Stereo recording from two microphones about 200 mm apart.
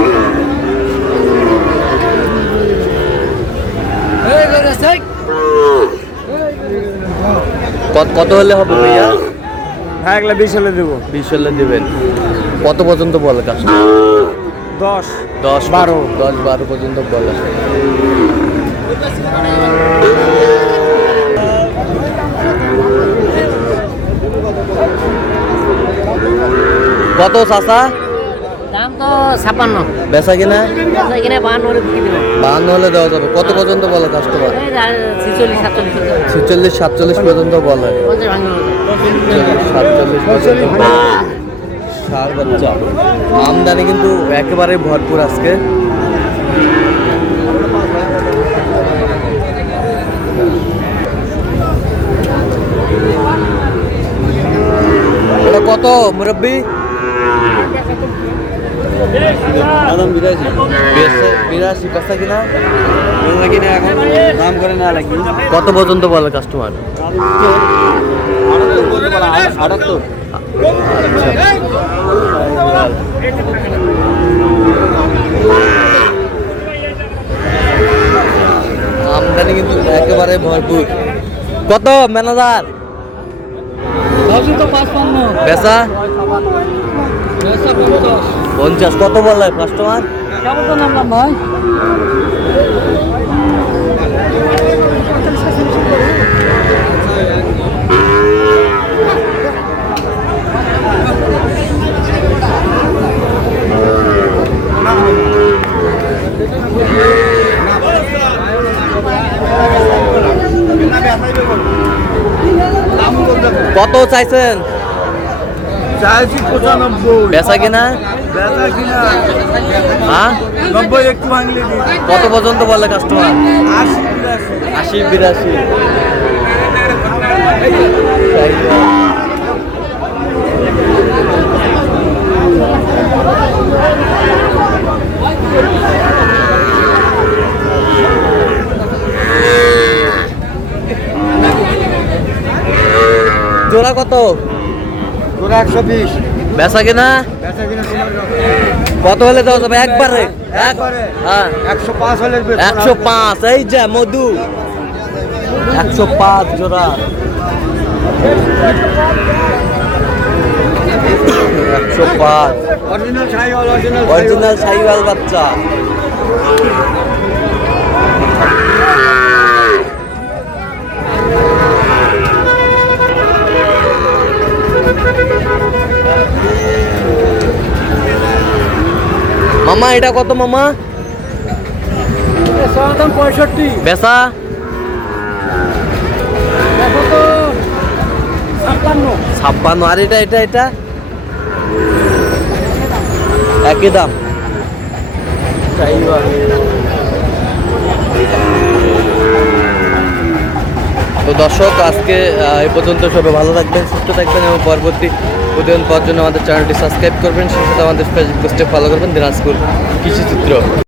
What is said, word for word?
কত হলে হবে ভাইয়া? এক লাখ বিশ হলে দেবো। বিশ হলে দেবেন। কত পর্যন্ত বলে কাস্টমার? দশ দশ বারো দশ বারো পর্যন্ত বলে। কত চাচা? দাম তো ছাপ্পান্ন। বেচা কিনা? বেচা কিনা বাহান্ন হলে বিক্রি দেবো। বাহান্ন হলে দেওয়া যাবে। কত পর্যন্ত বলে কাস্টমার? ছিচল্লিশ সাতচল্লিশ ছিচল্লিশ সাতচল্লিশ পর্যন্ত বলে। সাতচল্লিশ পর্যন্ত ষাট বাচ্চা। আমদানি কিন্তু একেবারে ভরপুর আজকে। এটা কত মুরব্বি? বিরাশি বেচা কিনা? এখন দাম করে না লাগবে। কত পর্যন্ত বলে কাস্টমার? আটাত্তর। আমদানি কিন্তু একেবারে ভরপুর। কত ম্যানেজার? বেচা পঞ্চাশ। কত বলে কাস্টমার? কত চাইছেন? চাইছি পঁচানব্বই। বেচা কিনা? বেচা কিনা হ্যাঁ নব্বই একটু ভাঙলে। কত পর্যন্ত বলে কাস্টমার? আশি বিরাশি। আশি বিরাশি। জোড়া কত? জোড়া একশো বিশ। বেচা কিনা? বেচা কিনা কত হলে দেওয়া যাবে? একবারে হ্যাঁ একশো পাঁচ হলে। একশো পাঁচ। এই যে মধু একশো পাঁচ জোড়া। একশো পাঁচ অরিজিনাল শাহিওয়াল বাচ্চা। মামা এটা কত মামা? পঁয়ষট্টি। বেচা? ছাপ্পান্ন। আর এটা এটা এটা একই দাম। তো দর্শক আজকে এই পর্যন্ত সবাই ভালো থাকবেন, সুস্থ থাকবেন এবং পরবর্তী প্রতিদিন পাওয়ার জন্য আমাদের চ্যানেলটি সাবস্ক্রাইব করবেন। সেই সাথে আমাদের ফেসবুক পেজটি ফলো করবেন দিনাজপুর কৃষি চিত্র।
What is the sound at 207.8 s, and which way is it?
Speech, centre (ahead or behind).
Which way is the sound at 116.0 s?
15° left (ahead or behind).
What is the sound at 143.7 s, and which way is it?
A man's voice, 15° left (ahead or behind).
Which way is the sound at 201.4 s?
Centre (ahead or behind).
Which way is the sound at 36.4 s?
15° right (ahead or behind).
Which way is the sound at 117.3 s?
5° left (ahead or behind).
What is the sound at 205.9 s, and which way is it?
Speech, centre (ahead or behind).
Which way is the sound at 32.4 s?
15° right (ahead or behind).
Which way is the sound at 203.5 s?
15° left (ahead or behind).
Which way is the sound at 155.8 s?
10° left (ahead or behind).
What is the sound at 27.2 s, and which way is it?
Speech, 5° left (ahead or behind).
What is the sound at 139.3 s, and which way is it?
Livestock, 20° left (ahead or behind).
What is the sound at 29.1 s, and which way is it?
Speech, 15° left (ahead or behind).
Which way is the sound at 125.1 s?
15° right (ahead or behind).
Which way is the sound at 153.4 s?
10° left (ahead or behind).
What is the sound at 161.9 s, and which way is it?
A man's voice, 5° left (ahead or behind).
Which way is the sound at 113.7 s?
5° right (ahead or behind).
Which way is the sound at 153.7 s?
35° left (ahead or behind).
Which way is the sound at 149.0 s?
5° left (ahead or behind).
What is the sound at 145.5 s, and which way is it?
A man's voice, centre (ahead or behind).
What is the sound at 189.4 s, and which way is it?
Speech, 15° left (ahead or behind).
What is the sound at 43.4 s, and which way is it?
Speech, 20° left (ahead or behind).